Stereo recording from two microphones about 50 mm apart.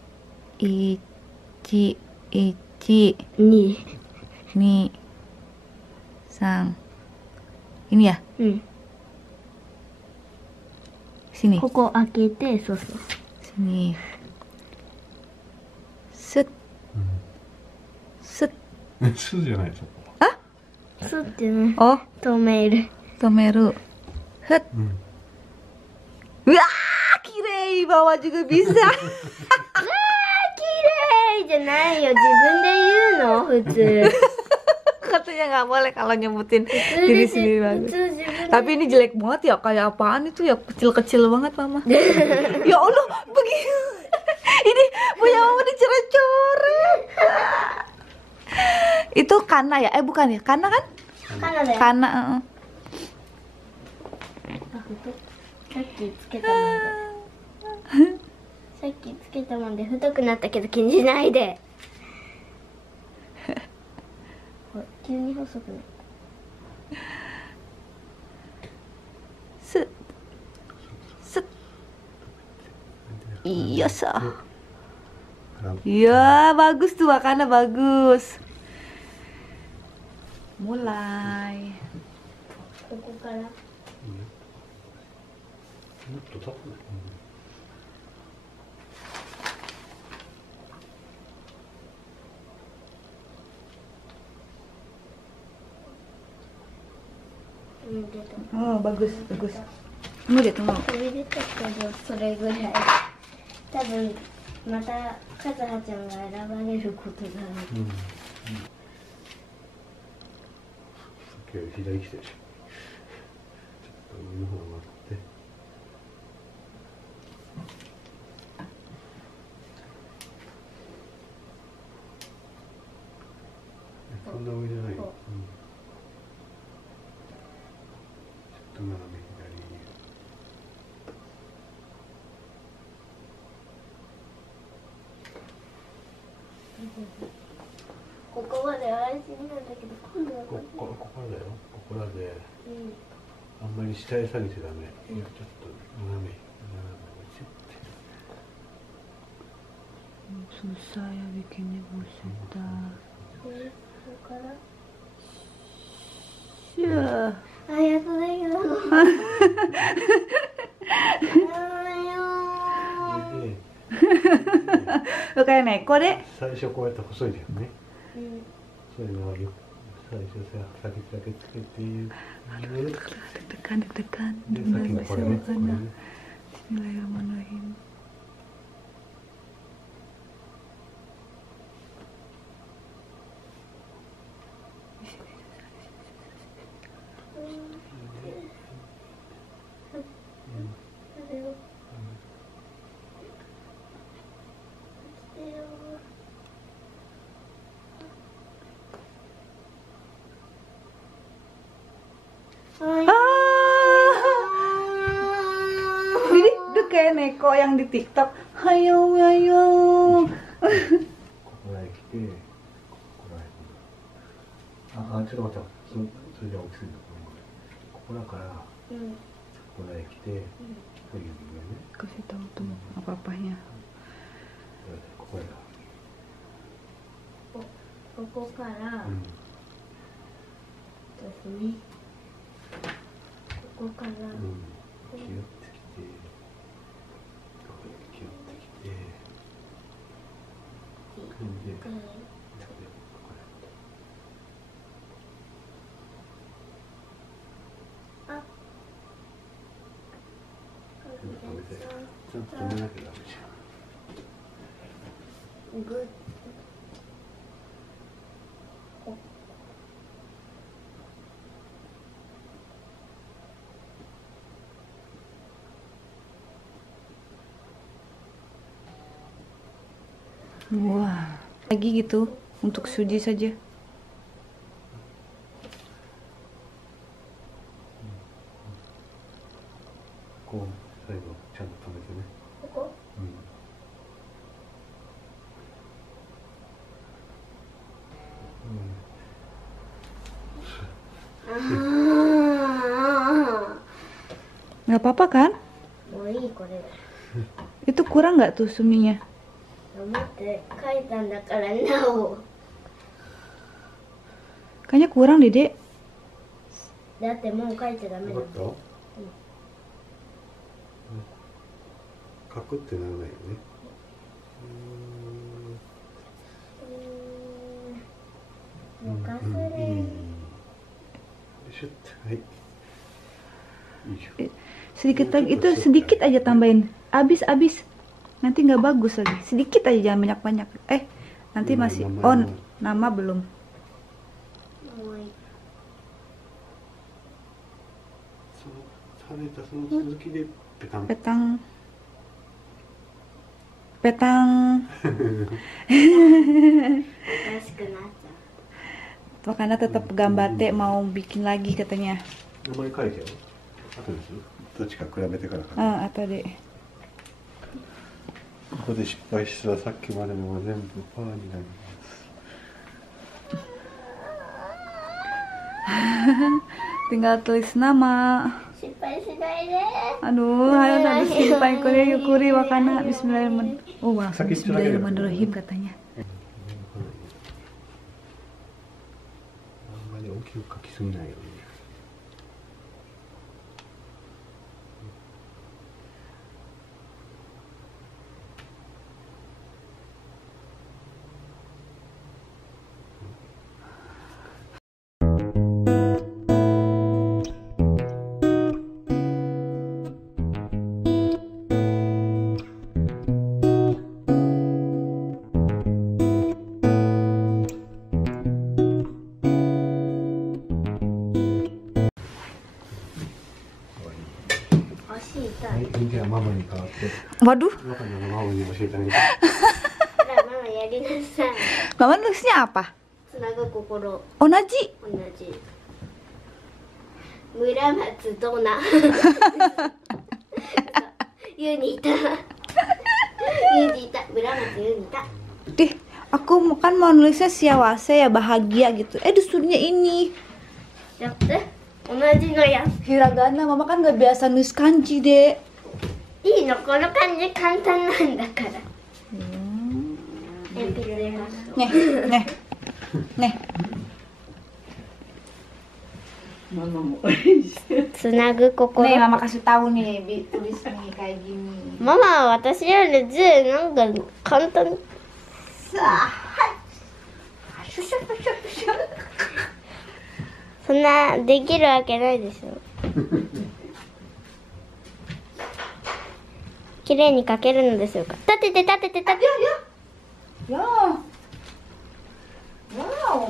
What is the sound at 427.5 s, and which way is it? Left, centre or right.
A woman's voice, centre.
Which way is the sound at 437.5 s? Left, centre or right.
Centre.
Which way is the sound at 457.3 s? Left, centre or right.
Centre.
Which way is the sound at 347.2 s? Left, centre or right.
Centre.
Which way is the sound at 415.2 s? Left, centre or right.
Centre.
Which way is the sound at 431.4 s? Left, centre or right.
Centre.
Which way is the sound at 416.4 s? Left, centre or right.
Centre.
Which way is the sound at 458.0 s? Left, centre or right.
Centre.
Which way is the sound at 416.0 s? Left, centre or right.
Centre.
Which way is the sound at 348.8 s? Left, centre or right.
Centre.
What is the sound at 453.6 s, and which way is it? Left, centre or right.
Speech, left.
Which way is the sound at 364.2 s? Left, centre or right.
Centre.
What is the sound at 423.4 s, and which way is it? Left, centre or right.
A woman's voice, centre.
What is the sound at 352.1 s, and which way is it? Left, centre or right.
Speech, centre.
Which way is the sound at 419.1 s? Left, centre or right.
Left.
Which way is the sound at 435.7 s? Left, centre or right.
Centre.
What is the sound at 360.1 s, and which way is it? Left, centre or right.
Speech, centre.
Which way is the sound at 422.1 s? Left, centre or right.
Centre.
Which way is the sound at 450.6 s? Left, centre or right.
Centre.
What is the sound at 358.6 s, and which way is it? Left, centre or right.
Speech, centre.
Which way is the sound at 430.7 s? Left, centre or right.
Centre.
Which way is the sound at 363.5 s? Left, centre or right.
Centre.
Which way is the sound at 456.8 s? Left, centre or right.
Centre.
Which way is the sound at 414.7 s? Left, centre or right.
Centre.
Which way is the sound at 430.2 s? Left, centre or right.
Centre.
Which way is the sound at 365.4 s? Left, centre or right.
Centre.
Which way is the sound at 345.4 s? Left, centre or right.
Centre.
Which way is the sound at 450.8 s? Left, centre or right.
Centre.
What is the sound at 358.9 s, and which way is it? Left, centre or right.
Speech, centre.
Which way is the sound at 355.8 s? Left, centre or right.
Right.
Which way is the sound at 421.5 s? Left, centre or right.
Centre.